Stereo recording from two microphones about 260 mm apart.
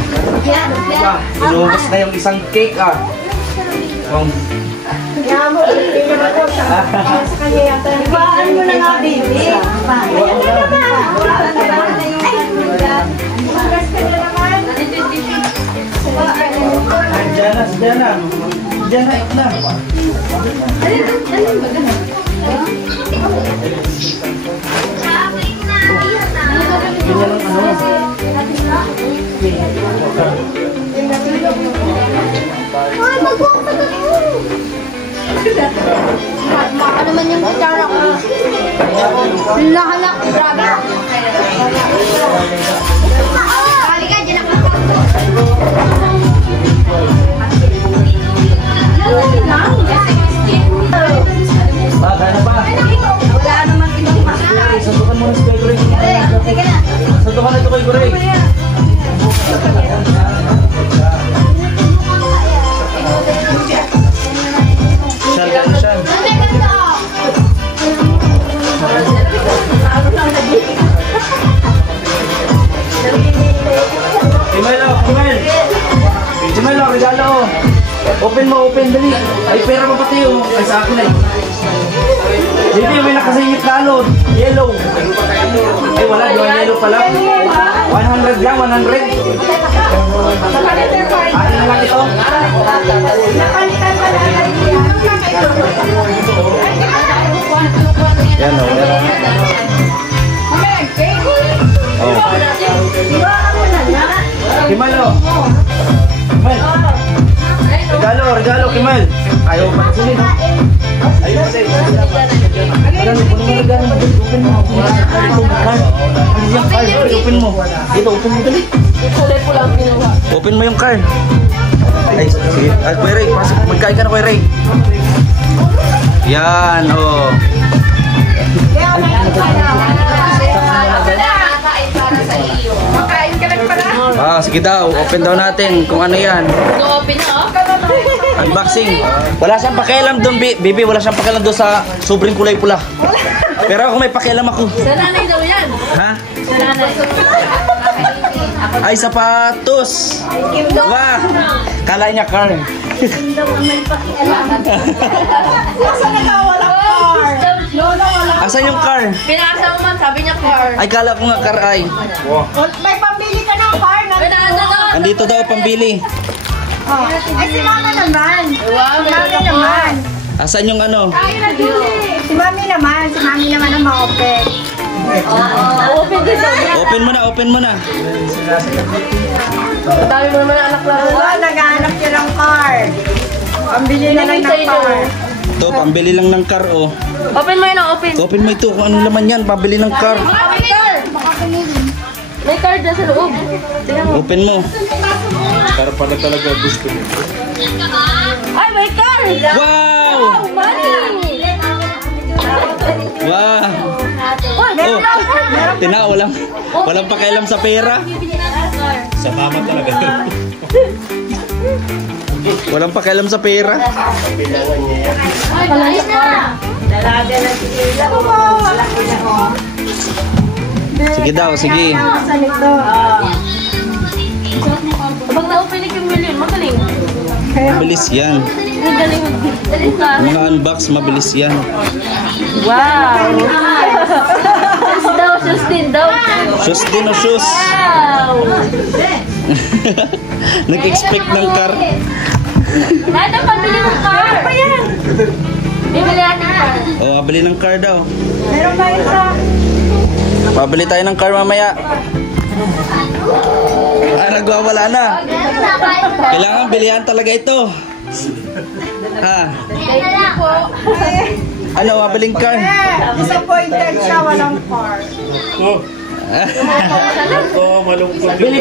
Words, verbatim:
Diba? Inubos na yung isang cake ah. Um, Kaya mo, hindi naman ito sa kanya yata. Ibaan mo na nga, baby. Ibaan mo na naman. Ibaan mo na yung kanila. Ibaan ka na naman. Diyan na, diyan na. Diyan na, ito na. Ano yung magana? Ay, mag-uusap ka mo! Maka naman yung gitara ko. Lahalak, grabe. Kali ka, dyan ako. Ah, kaya na ba? Wala naman ibang mahal. Sandukan mo na si Kuya Gray. Sige na. Sandukan na ito kay Gray. Siyan ka na siyan. Jimelo, Jimel. Jimelo, regalo ko. Open mo, open, dali. Ay, pera mo pati yung ay sa akin eh. Hindi, may nakasingit lalo. Yellow. Ay, wala. Yung yellow pala. one hundred lang, one hundred. Akin na lang ito. Yan o. Oh. Kimalo. Kimal. Regalo, regalo, Kimal. Ayaw pa na sinin. Ayaw pa sinin. Alam mo, kung mga regalo mo, open mo. Yung card, open mo. Dito, open mo dali. Open mo yung card. Ay, sige. Ay, Kuya Ray, pasok. Magkain ka na, Kuya Ray. Yan, o. Makain ka lang pala. Ah, sige daw. Open daw natin kung ano yan. Open na, oh. Unboxing. Wala siyang pakialam doon, Bibi. Wala siyang pakialam doon sa sobrang kulay pula. Pero ako may pakialam ako. Sa nanay daw yan. Ha? Sa nanay. Ay, sapatos. Wah. Kala niya car. Hindi mo may pakialam. Asa na wala car? Lola, wala. Asa yung car? Pinasa mo man, sabi niya car. Ay, kala ko nga car ay. May pambili ka ng car. Andito daw pambili. Oh. Ay, si Mama naman. Wow, si Mami naman. Asan yung ano? Ay, si Mami naman. Si Mami naman ang ma-open. Open din daw. Open mo na, open mo na. Dami mo naman ang anak lang. Oo, nag-aanap yun ng car. Pambili na lang ng car. Ito, pambili lang ng car, oh. Open mo yun, open. Open mo ito kung ano naman yan. Pambili ng car. May card na sa loob. Open mo. Para pala talaga gusto mo. Ay, may card! Wow! Wow, money! Wow! Oh, tina, walang, walang pakialam sa pera. Sa mama talaga. Walang pakialam sa pera. Ay, na! Dalaga na sila. Walang pinako. Sige daw, sige. Abang na-open yung million, magaling. Mabilis yan. Mga unbox, mabilis yan. Wow! Shoes daw, shoes din daw. Shoes din o shoes. Wow! Nag-expect ng car. Nada, pabili ng car. Ano pa yan? Bibili natin car. Oo, pabili ng car daw. Meron ba isa? Pabili tayo ng car mamaya. Ay, nagwawala na. Kailangan bilihan talaga ito. Ha? Ano, mabiling car? Disappointed siya, walang car. Oh, malungkot.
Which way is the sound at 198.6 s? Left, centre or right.
Right.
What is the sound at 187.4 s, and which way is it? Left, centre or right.
A man's voice, centre.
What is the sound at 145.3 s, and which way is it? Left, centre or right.
Speech, right.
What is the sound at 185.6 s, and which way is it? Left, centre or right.
Speech, left.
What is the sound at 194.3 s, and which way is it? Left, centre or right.
Speech, left.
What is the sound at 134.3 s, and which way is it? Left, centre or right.
Speech, centre.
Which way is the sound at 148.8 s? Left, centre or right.
Centre.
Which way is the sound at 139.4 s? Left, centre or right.
Centre.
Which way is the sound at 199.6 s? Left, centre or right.
Left.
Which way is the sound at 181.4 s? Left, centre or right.
Centre.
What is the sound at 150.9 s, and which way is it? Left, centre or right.
Speech, centre.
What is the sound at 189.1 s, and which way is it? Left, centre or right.
Speech, centre.